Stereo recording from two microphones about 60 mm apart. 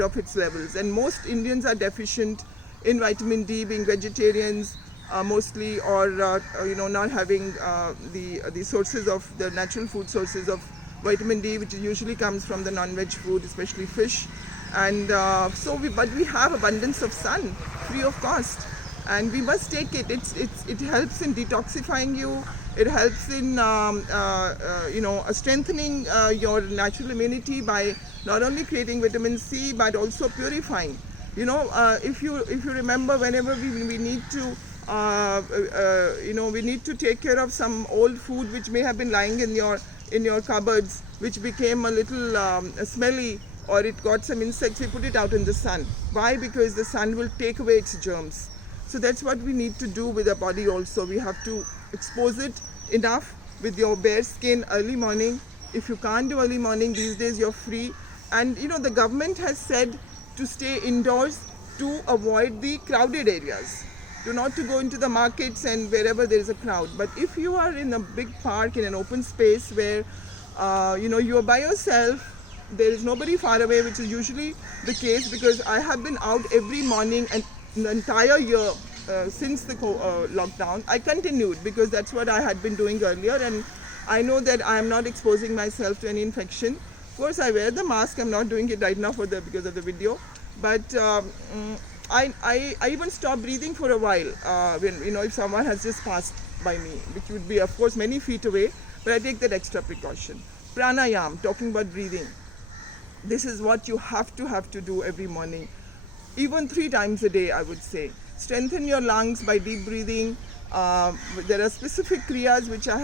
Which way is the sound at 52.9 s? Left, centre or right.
Right.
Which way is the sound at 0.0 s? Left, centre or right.
Right.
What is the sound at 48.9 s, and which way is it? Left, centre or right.
A man's voice, right.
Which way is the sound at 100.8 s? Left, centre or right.
Right.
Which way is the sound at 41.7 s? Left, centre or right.
Centre.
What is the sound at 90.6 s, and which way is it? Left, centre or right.
Speech, right.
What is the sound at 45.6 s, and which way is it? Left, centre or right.
Speech, right.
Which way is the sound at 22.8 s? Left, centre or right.
Right.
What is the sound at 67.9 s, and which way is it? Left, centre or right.
Speech, right.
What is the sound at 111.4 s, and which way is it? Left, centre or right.
Speech, right.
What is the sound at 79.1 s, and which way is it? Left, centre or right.
Speech, right.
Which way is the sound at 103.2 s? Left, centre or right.
Right.